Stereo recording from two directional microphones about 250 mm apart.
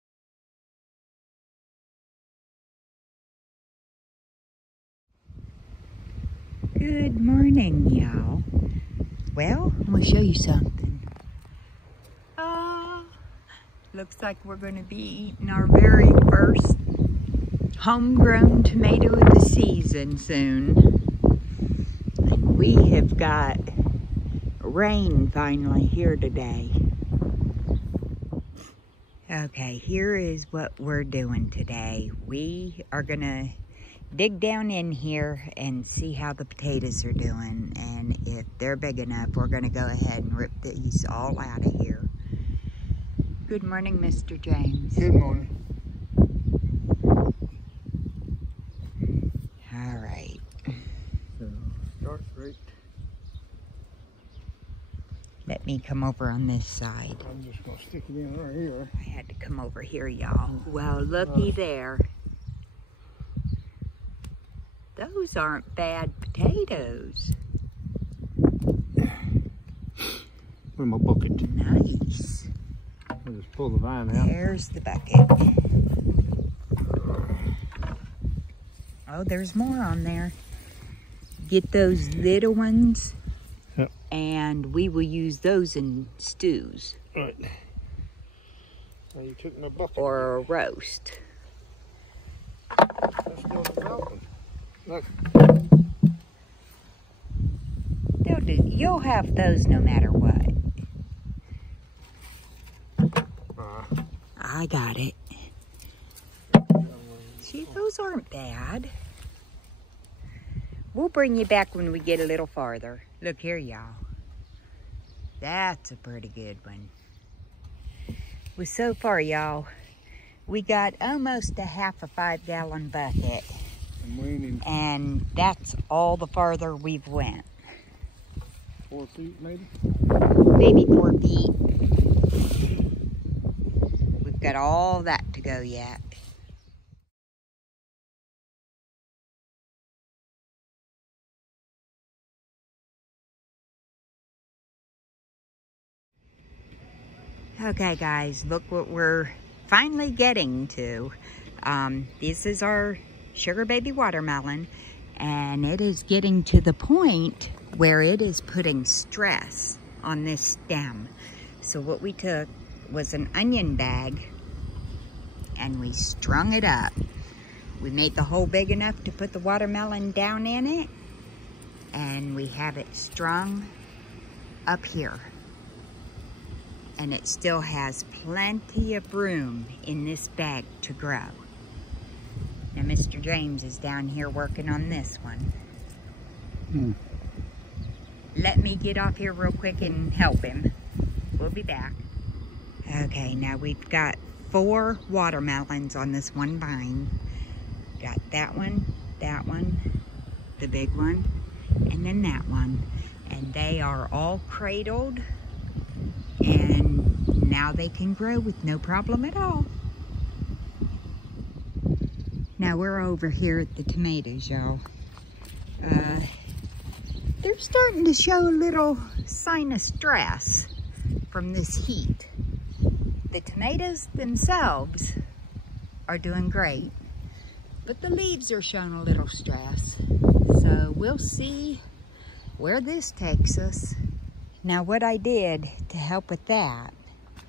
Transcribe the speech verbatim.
Good morning, y'all. Well, I'm going to show you something. Uh, looks like we're going to be eating our very first homegrown tomato of the season soon. And we have got rain finally here today. Okay, here is what we're doing today. We are going to dig down in here and see how the potatoes are doing, and if they're big enough, we're going to go ahead and rip these all out of here. Good morning, Mister James. Good morning. All right. So start right. Let me come over on this side. I'm just going to stick it in right here. I had to come over here, y'all. Well, looky uh, there. Those aren't bad potatoes. Where's my bucket? Nice. I'll just pull the vine out. There's the bucket. Oh, there's more on there. Get those little ones. Yep. And we will use those in stews. Right. Now you took my bucket. Or a roast. Let's go to the mountain. Look. They'll do, you'll have those no matter what. Uh, I got it. See, those aren't bad. We'll bring you back when we get a little farther. Look here, y'all. That's a pretty good one. Well, so far, y'all, we got almost a half a five gallon bucket. And that's all the farther we've went. Four feet, maybe? Maybe four feet. We've got all that to go yet. Okay, guys, look what we're finally getting to. Um, this is our sugar baby watermelon, and it is getting to the point where it is putting stress on this stem. So what we took was an onion bag and we strung it up. We made the hole big enough to put the watermelon down in it, and we have it strung up here. And it still has plenty of room in this bag to grow. Now, Mister James is down here working on this one. Hmm. Let me get off here real quick and help him. We'll be back. Okay, now we've got four watermelons on this one vine. Got that one, that one, the big one, and then that one. And they are all cradled, and now they can grow with no problem at all. Now we're over here at the tomatoes, y'all. Uh, they're starting to show a little sign of stress from this heat. The tomatoes themselves are doing great, but the leaves are showing a little stress. So we'll see where this takes us. Now what I did to help with that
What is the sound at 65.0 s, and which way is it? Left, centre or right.
Speech, centre.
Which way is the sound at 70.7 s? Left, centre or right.
Centre.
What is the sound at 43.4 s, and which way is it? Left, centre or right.
Speech, centre.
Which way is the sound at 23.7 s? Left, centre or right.
Centre.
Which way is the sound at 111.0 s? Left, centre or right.
Centre.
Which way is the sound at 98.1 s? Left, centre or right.
Centre.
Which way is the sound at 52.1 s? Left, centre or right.
Centre.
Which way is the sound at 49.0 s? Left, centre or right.
Centre.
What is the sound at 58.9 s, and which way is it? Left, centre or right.
Speech, centre.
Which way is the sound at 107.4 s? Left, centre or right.
Centre.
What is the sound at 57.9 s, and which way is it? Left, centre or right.
Speech, left.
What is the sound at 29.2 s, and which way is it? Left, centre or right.
Speech, centre.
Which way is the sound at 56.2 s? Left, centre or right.
Left.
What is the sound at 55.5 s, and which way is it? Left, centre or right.
Speech, centre.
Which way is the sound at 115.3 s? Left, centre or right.
Centre.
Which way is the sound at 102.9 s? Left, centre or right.
Centre.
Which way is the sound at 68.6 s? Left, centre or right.
Centre.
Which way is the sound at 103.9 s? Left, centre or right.
Left.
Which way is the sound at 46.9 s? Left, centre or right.
Right.